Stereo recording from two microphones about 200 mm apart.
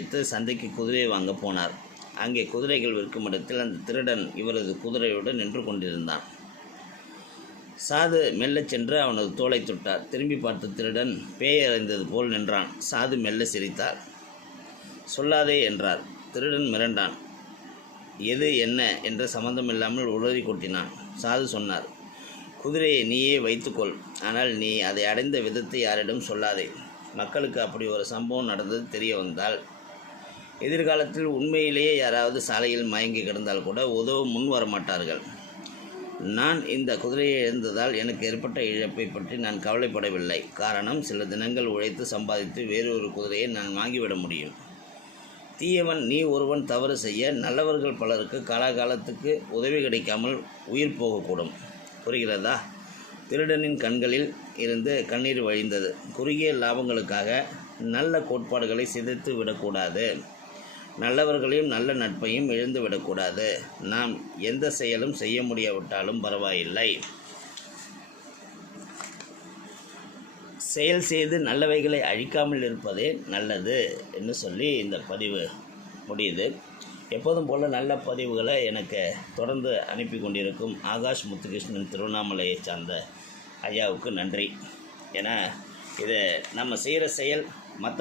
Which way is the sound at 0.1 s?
50° left (ahead or behind).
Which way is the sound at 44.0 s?
45° left (ahead or behind).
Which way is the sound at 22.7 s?
45° left (ahead or behind).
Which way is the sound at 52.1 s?
45° left (ahead or behind).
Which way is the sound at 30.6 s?
50° left (ahead or behind).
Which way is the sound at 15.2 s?
45° left (ahead or behind).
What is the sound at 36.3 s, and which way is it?
Speech, 45° left (ahead or behind).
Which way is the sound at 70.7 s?
40° left (ahead or behind).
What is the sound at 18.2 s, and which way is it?
Speech, 45° left (ahead or behind).